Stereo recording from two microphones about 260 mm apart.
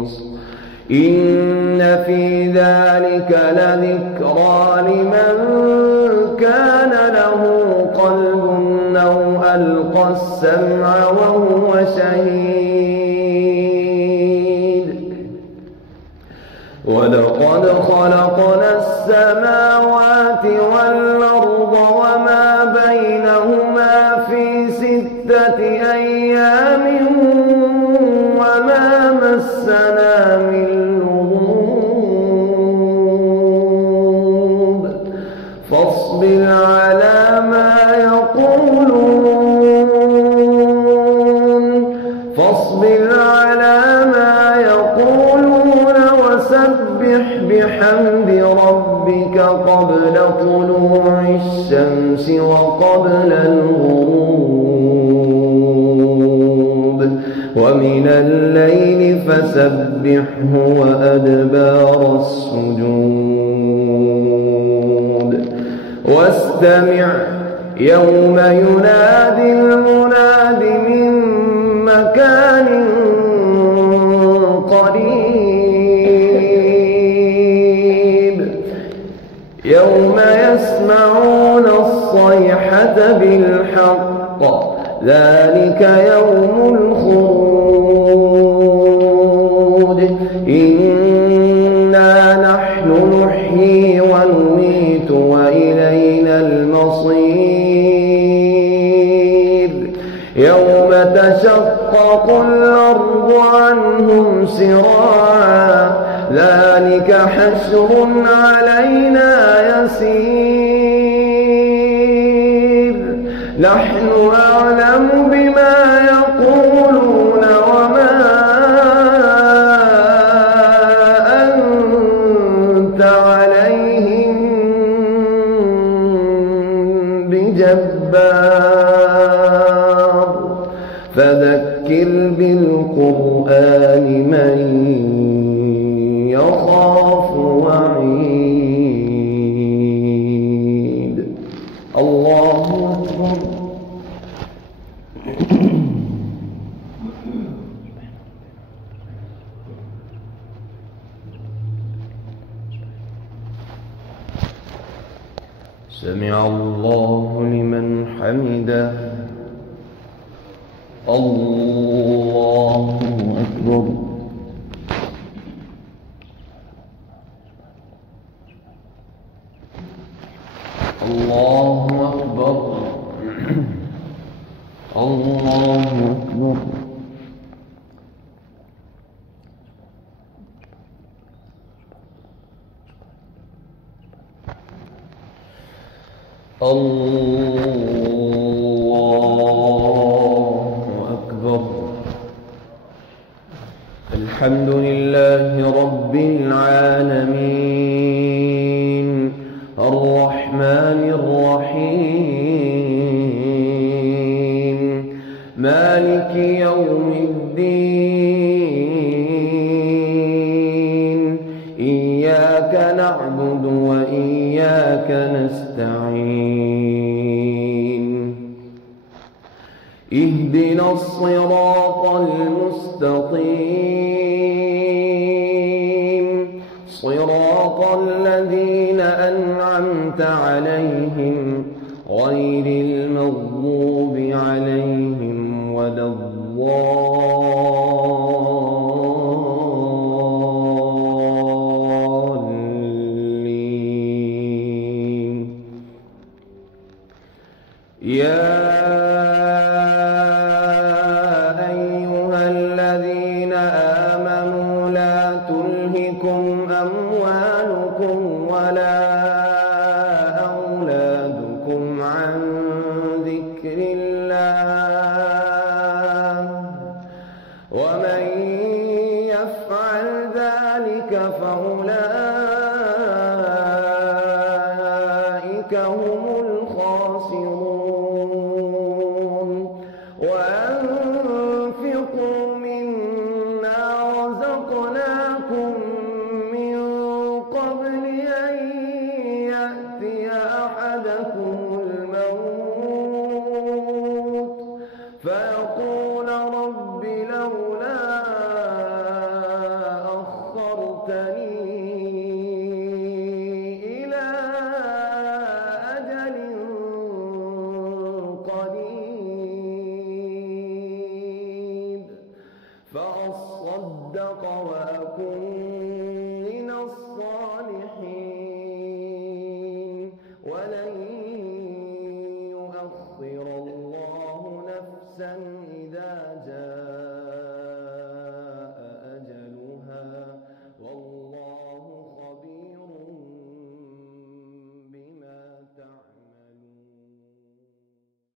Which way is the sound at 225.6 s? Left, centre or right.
Left.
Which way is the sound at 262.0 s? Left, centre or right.
Left.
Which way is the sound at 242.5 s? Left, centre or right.
Left.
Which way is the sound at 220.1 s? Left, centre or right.
Left.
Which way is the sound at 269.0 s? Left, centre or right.
Left.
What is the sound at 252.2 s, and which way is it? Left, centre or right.
Mantra, left.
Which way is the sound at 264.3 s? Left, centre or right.
Left.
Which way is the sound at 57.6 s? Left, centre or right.
Left.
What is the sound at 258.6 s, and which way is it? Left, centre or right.
Mantra, left.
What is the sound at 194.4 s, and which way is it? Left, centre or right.
Mantra, left.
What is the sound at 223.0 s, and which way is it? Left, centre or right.
Mantra, left.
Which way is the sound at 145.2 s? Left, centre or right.
Left.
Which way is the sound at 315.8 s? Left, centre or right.
Left.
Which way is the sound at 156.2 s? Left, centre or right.
Left.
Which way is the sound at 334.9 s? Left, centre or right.
Left.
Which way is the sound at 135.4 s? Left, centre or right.
Left.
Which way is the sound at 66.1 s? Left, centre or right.
Left.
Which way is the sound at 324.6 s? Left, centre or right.
Left.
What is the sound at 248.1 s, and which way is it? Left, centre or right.
Mantra, left.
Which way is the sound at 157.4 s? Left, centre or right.
Left.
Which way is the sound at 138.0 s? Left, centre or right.
Left.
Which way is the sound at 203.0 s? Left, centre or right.
Left.